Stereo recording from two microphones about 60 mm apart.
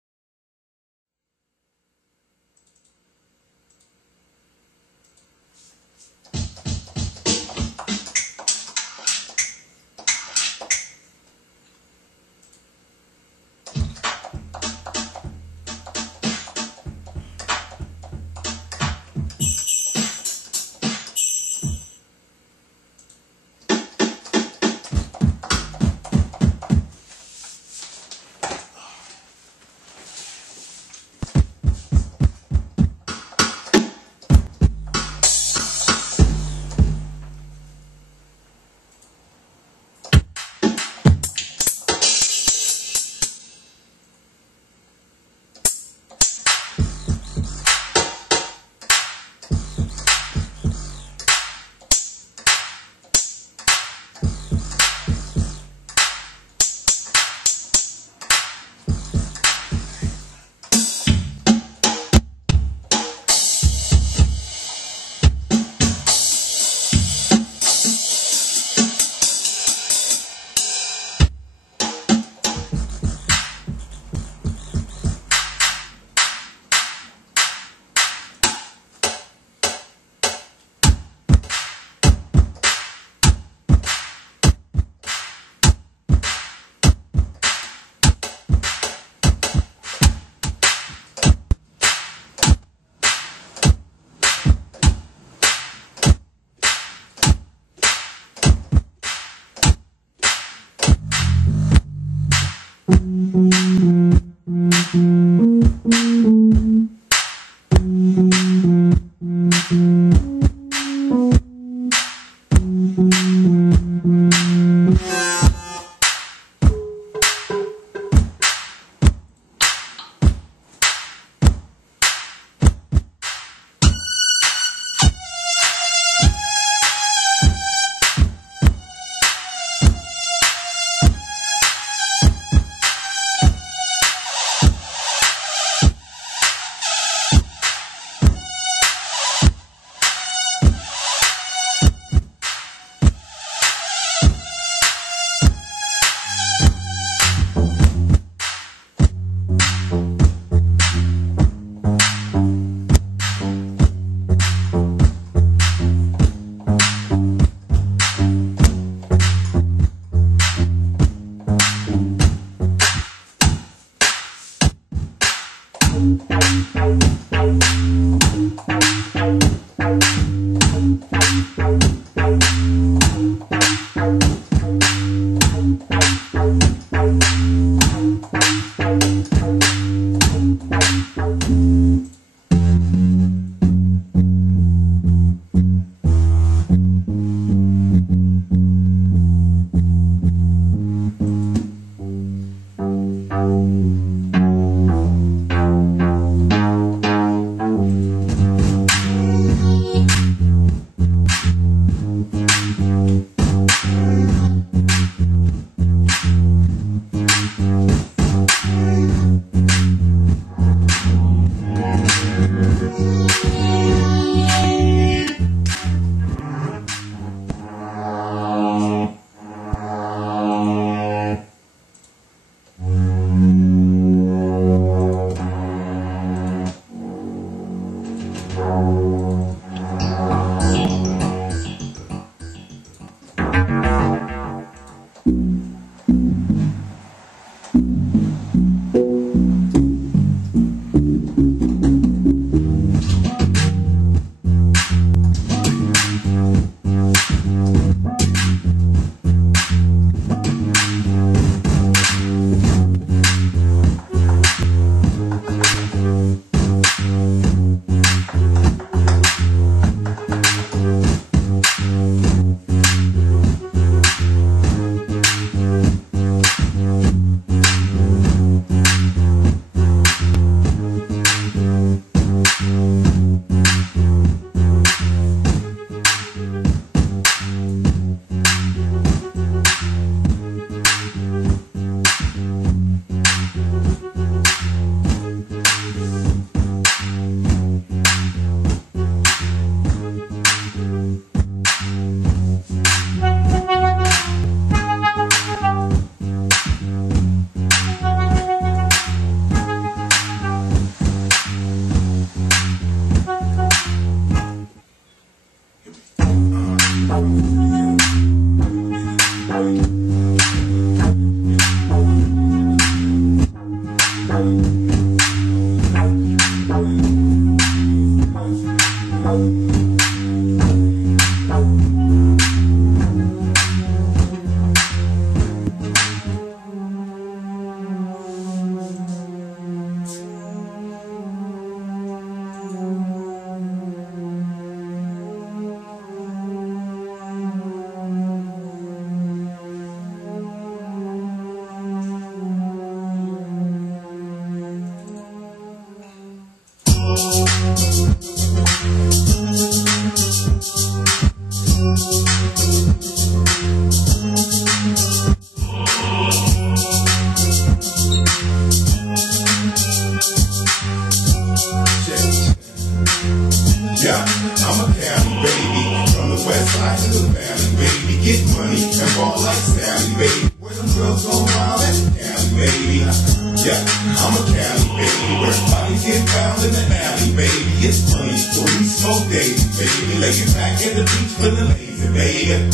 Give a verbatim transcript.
Lay it back in the beach for the lazy, baby.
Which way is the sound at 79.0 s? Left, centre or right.
Centre.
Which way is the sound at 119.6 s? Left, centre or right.
Centre.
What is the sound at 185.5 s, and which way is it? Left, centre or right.
Music, centre.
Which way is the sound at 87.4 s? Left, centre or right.
Centre.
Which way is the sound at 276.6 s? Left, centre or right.
Centre.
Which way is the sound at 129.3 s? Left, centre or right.
Centre.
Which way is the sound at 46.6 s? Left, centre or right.
Centre.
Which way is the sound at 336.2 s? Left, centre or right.
Centre.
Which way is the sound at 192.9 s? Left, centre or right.
Centre.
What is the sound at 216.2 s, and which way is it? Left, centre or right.
Music, centre.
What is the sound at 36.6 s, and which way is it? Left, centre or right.
Music, centre.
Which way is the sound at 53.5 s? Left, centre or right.
Centre.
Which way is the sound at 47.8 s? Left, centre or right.
Centre.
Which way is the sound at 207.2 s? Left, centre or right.
Centre.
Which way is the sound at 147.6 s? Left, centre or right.
Centre.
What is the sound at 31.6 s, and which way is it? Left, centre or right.
Music, centre.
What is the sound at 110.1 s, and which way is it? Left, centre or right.
Music, centre.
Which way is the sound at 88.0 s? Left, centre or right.
Centre.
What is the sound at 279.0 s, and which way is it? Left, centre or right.
Music, centre.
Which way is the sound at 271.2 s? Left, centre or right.
Centre.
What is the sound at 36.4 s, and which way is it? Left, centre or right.
Music, left.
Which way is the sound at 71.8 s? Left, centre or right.
Centre.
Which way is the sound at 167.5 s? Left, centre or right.
Centre.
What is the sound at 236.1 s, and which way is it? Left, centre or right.
Music, centre.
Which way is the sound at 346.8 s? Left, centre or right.
Centre.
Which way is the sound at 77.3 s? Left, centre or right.
Centre.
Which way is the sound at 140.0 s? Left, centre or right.
Centre.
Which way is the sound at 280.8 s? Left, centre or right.
Centre.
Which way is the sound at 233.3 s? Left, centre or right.
Centre.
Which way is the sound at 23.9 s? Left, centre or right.
Centre.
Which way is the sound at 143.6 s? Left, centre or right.
Centre.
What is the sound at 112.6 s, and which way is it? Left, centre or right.
Music, centre.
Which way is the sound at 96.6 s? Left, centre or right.
Centre.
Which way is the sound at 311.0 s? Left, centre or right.
Centre.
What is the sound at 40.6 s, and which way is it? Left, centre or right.
Music, centre.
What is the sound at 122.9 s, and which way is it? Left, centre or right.
Music, centre.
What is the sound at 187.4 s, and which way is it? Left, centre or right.
Music, centre.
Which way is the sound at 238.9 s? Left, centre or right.
Centre.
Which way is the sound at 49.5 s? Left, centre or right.
Centre.